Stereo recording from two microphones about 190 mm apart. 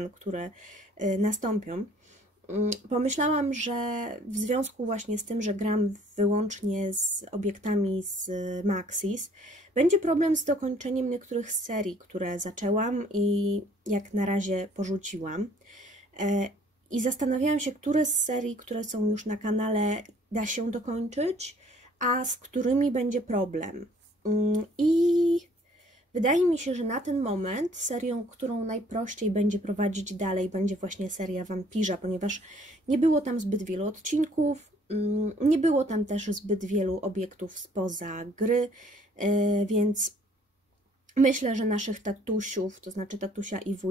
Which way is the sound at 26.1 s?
40° right (ahead or behind).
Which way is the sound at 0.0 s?
40° right (ahead or behind).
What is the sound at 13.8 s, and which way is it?
Speech, 40° right (ahead or behind).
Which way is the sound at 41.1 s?
40° right (ahead or behind).